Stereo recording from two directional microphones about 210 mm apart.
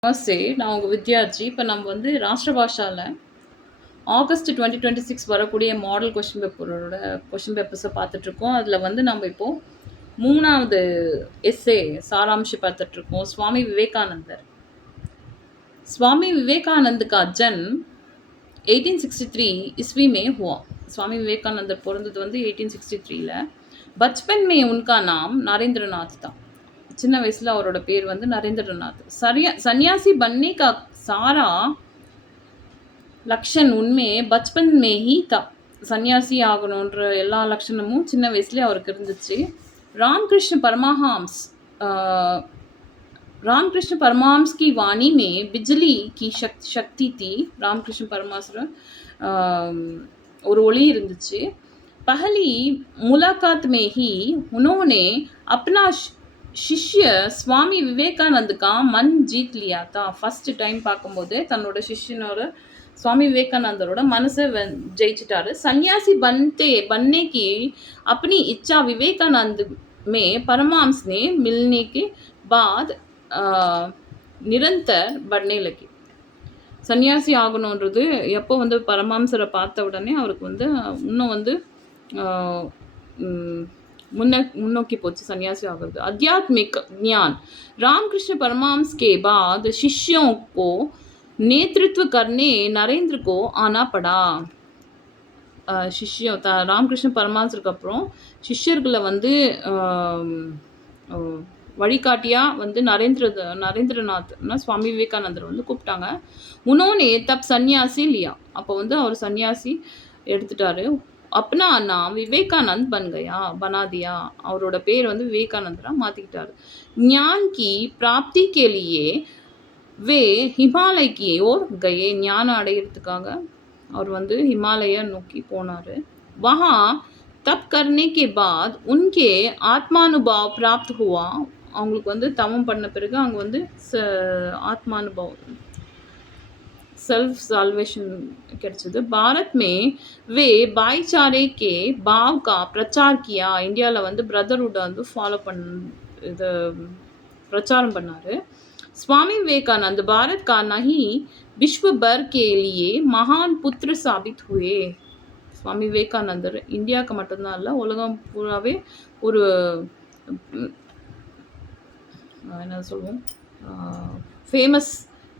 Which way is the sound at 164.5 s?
20° left (ahead or behind).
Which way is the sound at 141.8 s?
20° left (ahead or behind).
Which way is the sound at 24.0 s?
20° left (ahead or behind).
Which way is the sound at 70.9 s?
20° left (ahead or behind).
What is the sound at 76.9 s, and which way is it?
Speech, 20° left (ahead or behind).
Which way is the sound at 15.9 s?
20° left (ahead or behind).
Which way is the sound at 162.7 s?
20° left (ahead or behind).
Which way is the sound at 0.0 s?
20° left (ahead or behind).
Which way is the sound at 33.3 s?
20° left (ahead or behind).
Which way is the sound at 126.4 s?
20° left (ahead or behind).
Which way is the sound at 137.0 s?
20° left (ahead or behind).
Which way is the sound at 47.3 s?
20° left (ahead or behind).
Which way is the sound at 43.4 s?
20° left (ahead or behind).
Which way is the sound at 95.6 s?
20° left (ahead or behind).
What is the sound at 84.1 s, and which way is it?
Speech, 25° left (ahead or behind).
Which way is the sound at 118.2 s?
20° left (ahead or behind).